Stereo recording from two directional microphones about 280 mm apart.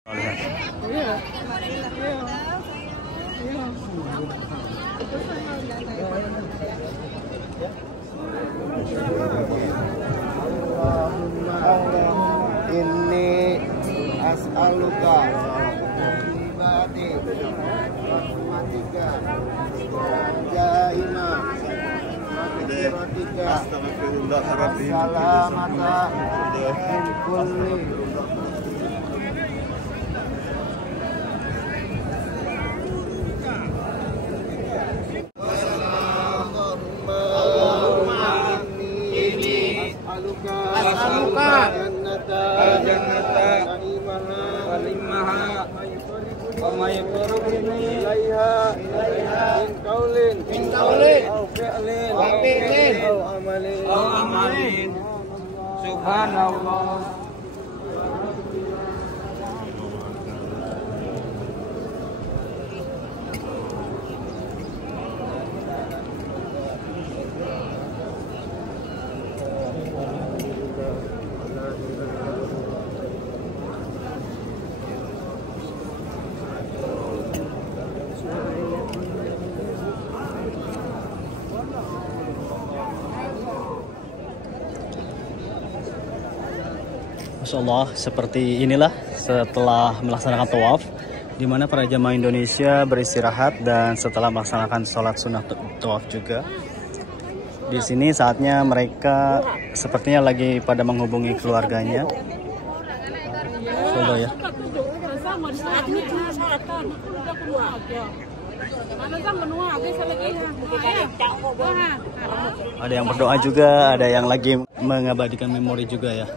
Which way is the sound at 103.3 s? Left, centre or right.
Right.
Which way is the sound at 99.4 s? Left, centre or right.
Right.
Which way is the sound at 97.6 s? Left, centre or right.
Centre.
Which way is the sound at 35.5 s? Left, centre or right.
Right.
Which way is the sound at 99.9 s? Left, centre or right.
Centre.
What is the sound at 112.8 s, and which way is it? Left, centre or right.
A man's voice, centre.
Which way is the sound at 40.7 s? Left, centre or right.
Centre.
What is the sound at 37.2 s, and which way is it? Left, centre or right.
Music, centre.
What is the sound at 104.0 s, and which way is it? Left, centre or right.
Chatter, centre.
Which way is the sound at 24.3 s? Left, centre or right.
Right.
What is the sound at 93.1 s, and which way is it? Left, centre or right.
A man's voice, centre.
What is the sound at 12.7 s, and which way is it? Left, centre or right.
Vehicle, right.